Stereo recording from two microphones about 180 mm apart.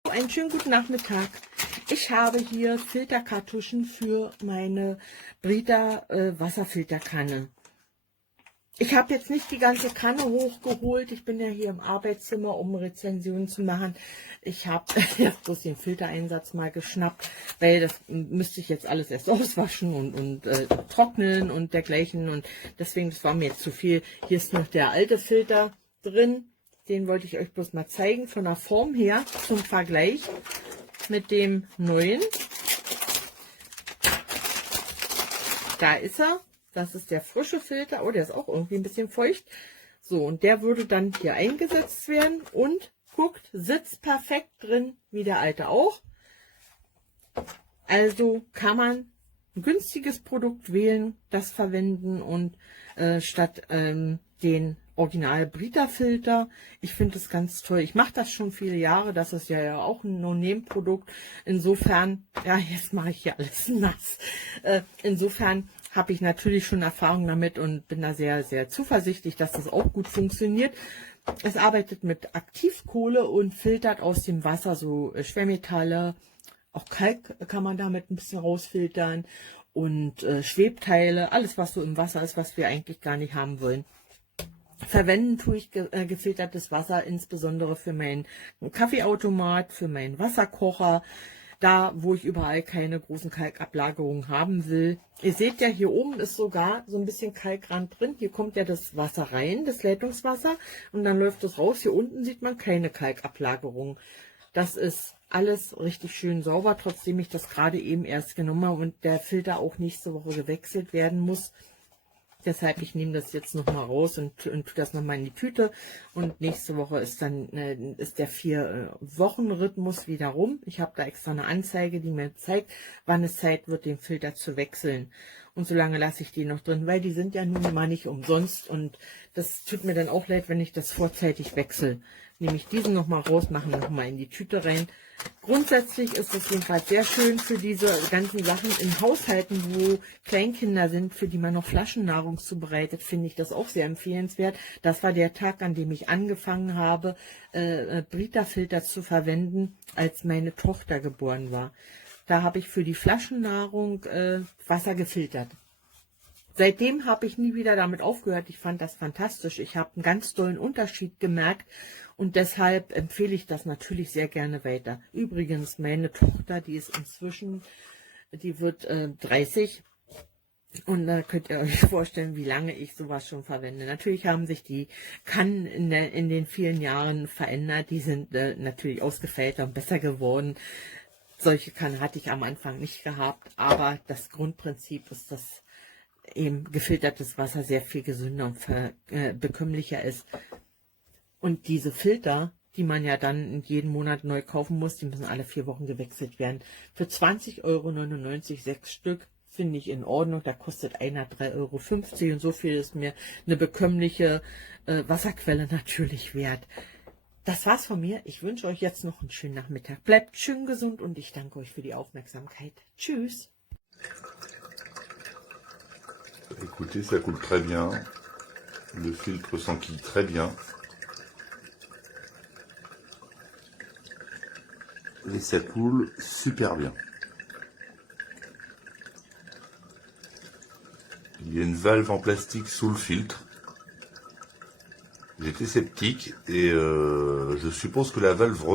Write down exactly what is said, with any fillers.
Einen schönen guten Nachmittag. Ich habe hier Filterkartuschen für meine Brita äh, Wasserfilterkanne. Ich habe jetzt nicht die ganze Kanne hochgeholt. Ich bin ja hier im Arbeitszimmer, um Rezensionen zu machen. Ich habe jetzt bloß den Filtereinsatz mal geschnappt, weil das müsste ich jetzt alles erst auswaschen und, und äh, trocknen und dergleichen. Und deswegen, das war mir jetzt zu viel. Hier ist noch der alte Filter drin. Den wollte ich euch bloß mal zeigen, von der Form her zum Vergleich mit dem neuen. Da ist er. Das ist der frische Filter. Oh, der ist auch irgendwie ein bisschen feucht. So, und der würde dann hier eingesetzt werden. Und guckt, sitzt perfekt drin, wie der alte auch. Also kann man ein günstiges Produkt wählen, das verwenden und äh, statt ähm, den Original Brita Filter. Ich finde es ganz toll. Ich mache das schon viele Jahre. Das ist ja, ja auch ein No-Name-Produkt. Insofern, ja, jetzt mache ich hier alles nass. Äh, insofern habe ich natürlich schon Erfahrung damit und bin da sehr, sehr zuversichtlich, dass das auch gut funktioniert. Es arbeitet mit Aktivkohle und filtert aus dem Wasser so Schwermetalle. Auch Kalk kann man damit ein bisschen rausfiltern und äh, Schwebteile. Alles, was so im Wasser ist, was wir eigentlich gar nicht haben wollen. Verwenden tue ich ge äh, gefiltertes Wasser, insbesondere für meinen Kaffeeautomat, für meinen Wasserkocher, da wo ich überall keine großen Kalkablagerungen haben will. Ihr seht ja, hier oben ist sogar so ein bisschen Kalkrand drin. Hier kommt ja das Wasser rein, das Leitungswasser, und dann läuft es raus. Hier unten sieht man keine Kalkablagerung. Das ist alles richtig schön sauber, trotzdem ich das gerade eben erst genommen habe und der Filter auch nächste Woche gewechselt werden muss. Deshalb, ich nehme das jetzt noch mal raus und, und tue das noch mal in die Tüte. Und nächste Woche ist dann äh, ist der vier Wochen Rhythmus wieder rum. Ich habe da extra eine Anzeige, die mir zeigt, wann es Zeit wird, den Filter zu wechseln. Und solange lasse ich die noch drin, weil die sind ja nun mal nicht umsonst. Und das tut mir dann auch leid, wenn ich das vorzeitig wechsle. Nehme ich diesen noch mal raus, mache noch mal in die Tüte rein. Grundsätzlich ist es jedenfalls sehr schön für diese ganzen Sachen in Haushalten, wo Kleinkinder sind, für die man noch Flaschennahrung zubereitet, finde ich das auch sehr empfehlenswert. Das war der Tag, an dem ich angefangen habe, äh, Brita Filter zu verwenden, als meine Tochter geboren war. Da habe ich für die Flaschennahrung äh, Wasser gefiltert. Seitdem habe ich nie wieder damit aufgehört. Ich fand das fantastisch. Ich habe einen ganz tollen Unterschied gemerkt und deshalb empfehle ich das natürlich sehr gerne weiter. Übrigens, meine Tochter, die ist inzwischen, die wird äh, dreißig und da könnt ihr euch vorstellen, wie lange ich sowas schon verwende. Natürlich haben sich die Kannen in, der, in den vielen Jahren verändert. Die sind äh, natürlich ausgefeilter und besser geworden. Solche Kannen hatte ich am Anfang nicht gehabt, aber das Grundprinzip ist, dass eben gefiltertes Wasser sehr viel gesünder und ver, äh, bekömmlicher ist. Und diese Filter, die man ja dann jeden Monat neu kaufen muss, die müssen alle vier Wochen gewechselt werden. Für zwanzig Euro neunundneunzig, sechs Stück, finde ich in Ordnung. Da kostet einer drei Euro fünfzig und so viel ist mir eine bekömmliche äh, Wasserquelle natürlich wert. Das war's von mir. Ich wünsche euch jetzt noch einen schönen Nachmittag. Bleibt schön gesund und ich danke euch für die Aufmerksamkeit. Tschüss. Écoutez, ça coule très bien, le filtre s'enquille très bien, et ça coule super bien. Il y a une valve en plastique sous le filtre. J'étais sceptique et euh, je suppose que la valve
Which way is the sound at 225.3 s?
20° left (ahead or behind).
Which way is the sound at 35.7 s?
55° right (ahead or behind).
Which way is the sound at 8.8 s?
60° right (ahead or behind).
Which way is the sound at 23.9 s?
55° right (ahead or behind).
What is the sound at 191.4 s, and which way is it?
Speech, 45° right (ahead or behind).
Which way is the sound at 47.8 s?
60° right (ahead or behind).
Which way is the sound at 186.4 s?
55° right (ahead or behind).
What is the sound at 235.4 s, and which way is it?
Speech, centre (ahead or behind).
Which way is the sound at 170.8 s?
55° right (ahead or behind).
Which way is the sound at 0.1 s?
50° right (ahead or behind).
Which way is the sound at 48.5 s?
55° right (ahead or behind).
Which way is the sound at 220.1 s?
Centre (ahead or behind).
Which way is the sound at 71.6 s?
55° right (ahead or behind).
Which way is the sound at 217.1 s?
Centre (ahead or behind).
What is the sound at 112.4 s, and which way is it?
Speech, 60° right (ahead or behind).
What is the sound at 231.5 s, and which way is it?
Speech, centre (ahead or behind).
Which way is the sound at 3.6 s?
40° right (ahead or behind).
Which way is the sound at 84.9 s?
55° right (ahead or behind).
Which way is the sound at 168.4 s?
55° right (ahead or behind).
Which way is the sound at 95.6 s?
60° right (ahead or behind).